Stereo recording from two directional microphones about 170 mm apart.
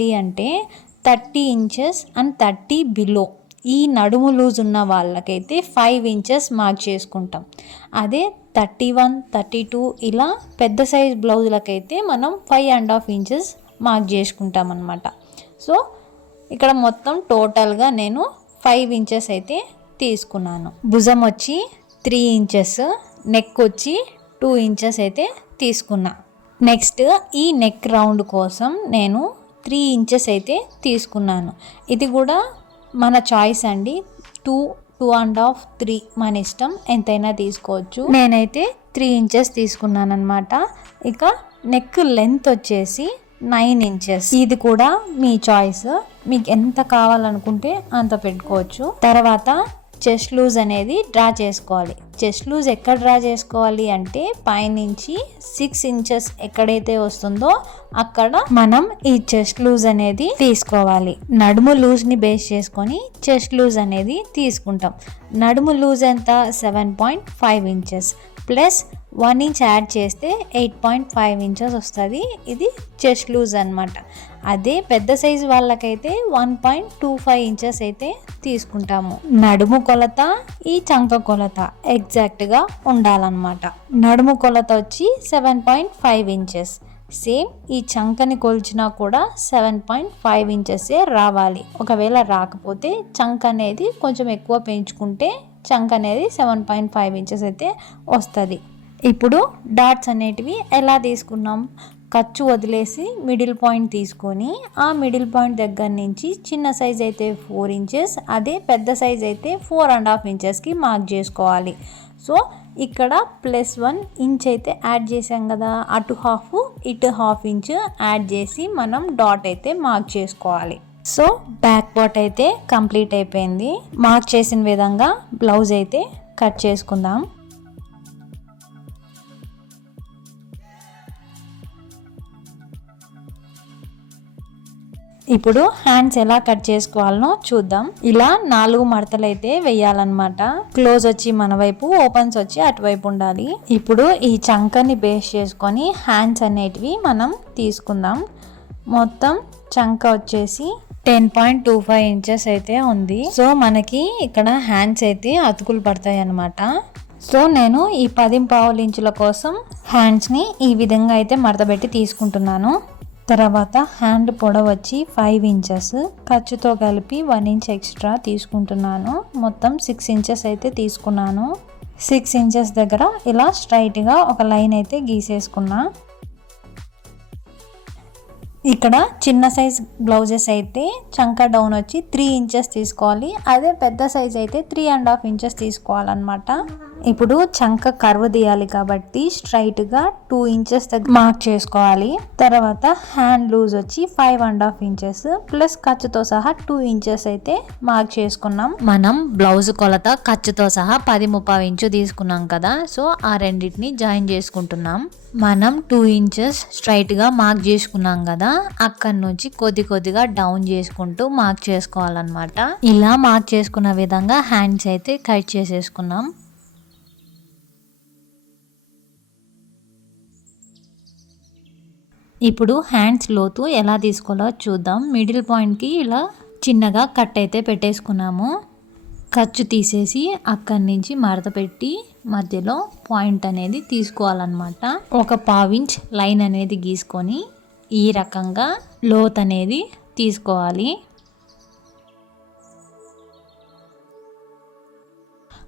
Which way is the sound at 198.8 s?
60° left (ahead or behind).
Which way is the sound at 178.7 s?
45° left (ahead or behind).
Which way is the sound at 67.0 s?
45° left (ahead or behind).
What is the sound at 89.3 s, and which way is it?
A woman's voice, 40° left (ahead or behind).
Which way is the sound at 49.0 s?
45° left (ahead or behind).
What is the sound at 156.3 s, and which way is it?
A woman's voice, 50° left (ahead or behind).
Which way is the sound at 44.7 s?
40° left (ahead or behind).